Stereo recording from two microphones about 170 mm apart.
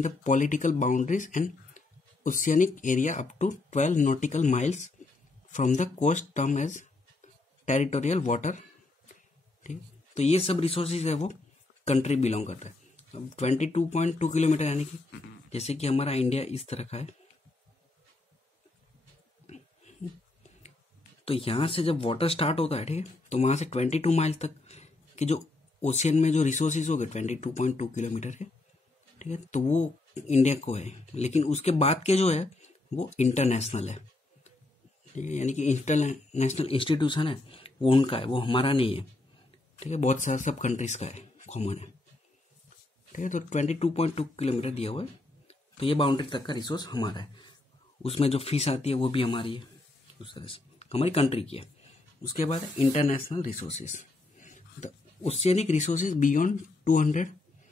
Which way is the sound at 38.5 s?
30° left (ahead or behind).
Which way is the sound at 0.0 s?
45° left (ahead or behind).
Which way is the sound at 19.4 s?
40° left (ahead or behind).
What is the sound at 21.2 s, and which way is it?
Speech, 35° left (ahead or behind).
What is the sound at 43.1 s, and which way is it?
Speech, 50° left (ahead or behind).